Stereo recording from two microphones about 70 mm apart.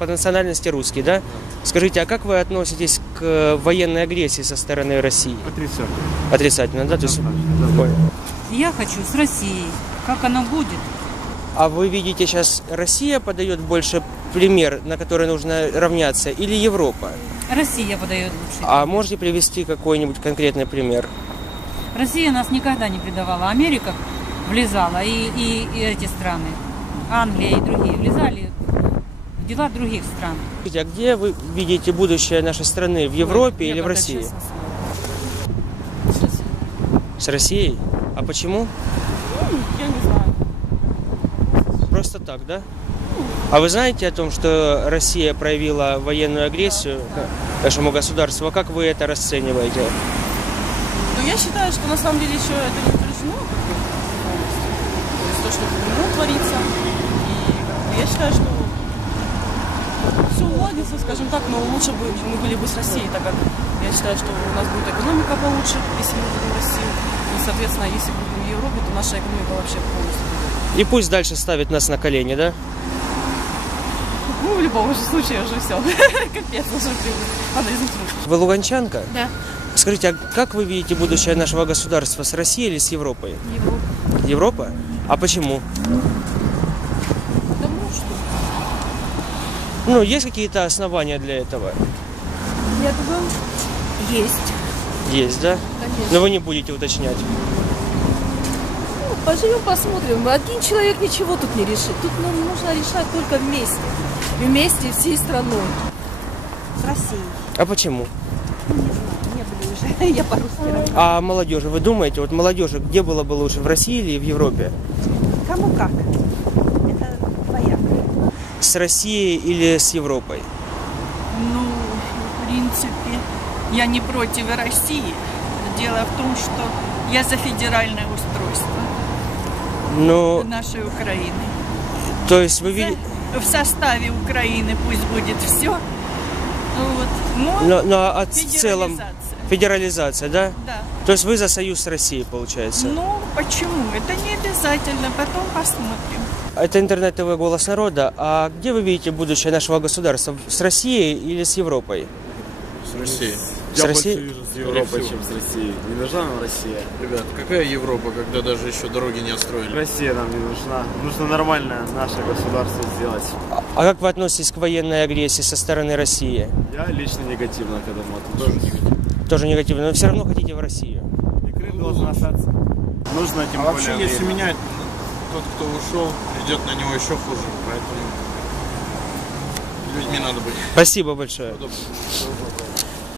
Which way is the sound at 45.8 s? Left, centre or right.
Centre.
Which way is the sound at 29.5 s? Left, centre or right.
Centre.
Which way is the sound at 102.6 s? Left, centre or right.
Left.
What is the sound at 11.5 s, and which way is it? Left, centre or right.
Speech, centre.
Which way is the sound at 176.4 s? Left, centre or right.
Centre.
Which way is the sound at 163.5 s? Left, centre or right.
Centre.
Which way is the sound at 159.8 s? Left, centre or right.
Centre.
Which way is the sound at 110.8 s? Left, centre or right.
Centre.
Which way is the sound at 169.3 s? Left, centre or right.
Centre.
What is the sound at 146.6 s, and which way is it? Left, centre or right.
Speech, centre.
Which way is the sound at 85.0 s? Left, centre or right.
Centre.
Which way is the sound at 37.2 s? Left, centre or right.
Centre.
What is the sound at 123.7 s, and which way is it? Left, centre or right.
Speech, centre.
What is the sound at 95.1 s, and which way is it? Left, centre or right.
Speech, centre.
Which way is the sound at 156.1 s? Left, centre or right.
Centre.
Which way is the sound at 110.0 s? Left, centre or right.
Centre.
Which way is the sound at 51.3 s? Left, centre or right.
Centre.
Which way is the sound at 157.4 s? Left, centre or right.
Centre.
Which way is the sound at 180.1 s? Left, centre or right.
Centre.